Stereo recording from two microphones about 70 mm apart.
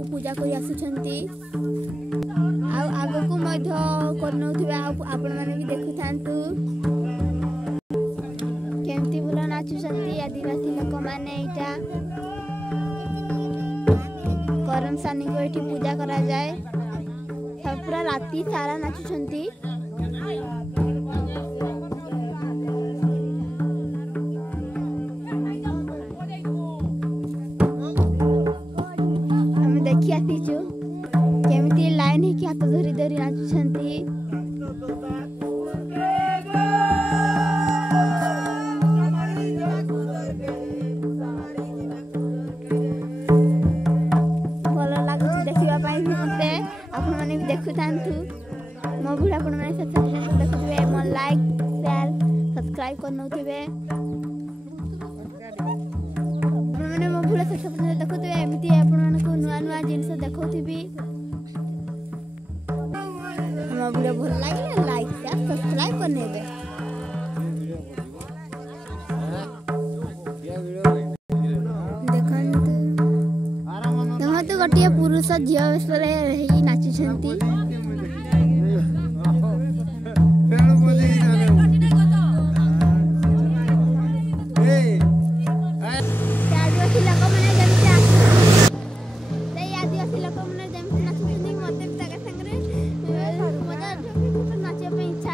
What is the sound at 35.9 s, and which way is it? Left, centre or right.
Music, centre.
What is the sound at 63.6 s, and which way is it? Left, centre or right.
Music, right.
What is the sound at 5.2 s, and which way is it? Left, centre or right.
Music, right.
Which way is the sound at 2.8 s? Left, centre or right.
Centre.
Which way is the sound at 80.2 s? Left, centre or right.
Centre.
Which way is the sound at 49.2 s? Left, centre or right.
Centre.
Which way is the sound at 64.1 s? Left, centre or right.
Right.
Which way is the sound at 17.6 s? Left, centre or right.
Centre.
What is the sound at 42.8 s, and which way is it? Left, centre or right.
Music, right.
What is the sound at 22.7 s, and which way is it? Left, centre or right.
Music, left.